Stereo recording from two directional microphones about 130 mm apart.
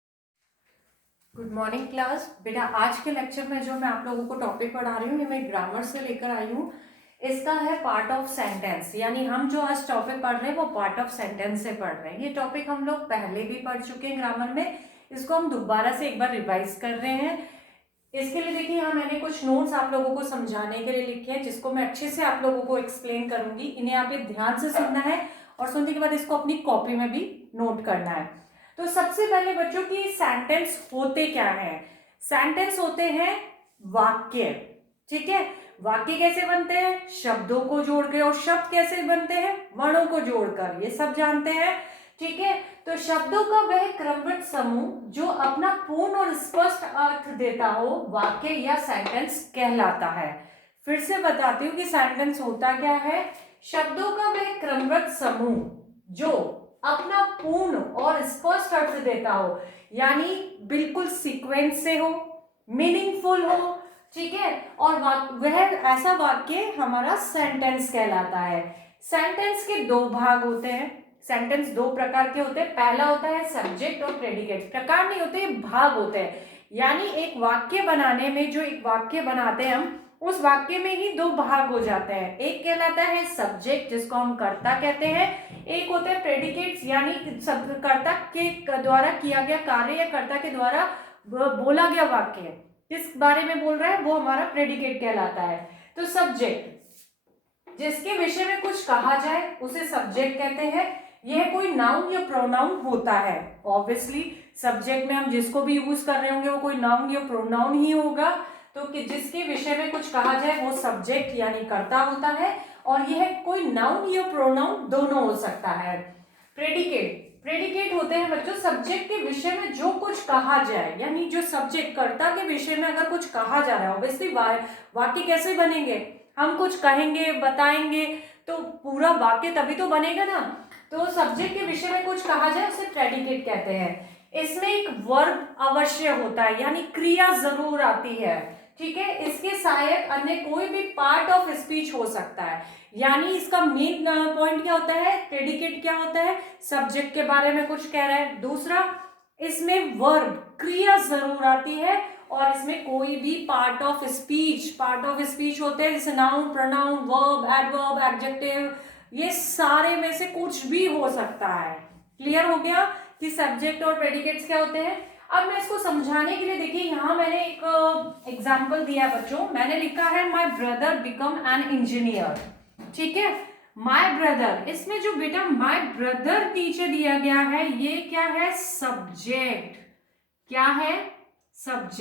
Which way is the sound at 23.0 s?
30° right (ahead or behind).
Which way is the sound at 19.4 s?
20° right (ahead or behind).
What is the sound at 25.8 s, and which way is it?
Speech, 25° right (ahead or behind).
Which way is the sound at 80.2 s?
15° right (ahead or behind).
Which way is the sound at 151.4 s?
25° right (ahead or behind).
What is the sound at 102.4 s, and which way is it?
A woman's voice, 20° right (ahead or behind).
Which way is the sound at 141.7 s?
30° right (ahead or behind).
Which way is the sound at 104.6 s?
20° right (ahead or behind).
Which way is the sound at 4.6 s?
35° right (ahead or behind).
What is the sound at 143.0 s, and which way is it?
A woman's voice, 30° right (ahead or behind).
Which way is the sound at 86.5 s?
15° right (ahead or behind).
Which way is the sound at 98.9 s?
10° right (ahead or behind).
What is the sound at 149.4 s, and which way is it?
A woman's voice, 25° right (ahead or behind).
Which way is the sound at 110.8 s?
25° right (ahead or behind).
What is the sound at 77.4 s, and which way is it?
A woman's voice, 15° right (ahead or behind).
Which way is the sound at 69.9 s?
15° right (ahead or behind).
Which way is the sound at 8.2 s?
15° right (ahead or behind).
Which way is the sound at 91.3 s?
15° right (ahead or behind).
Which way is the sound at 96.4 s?
10° right (ahead or behind).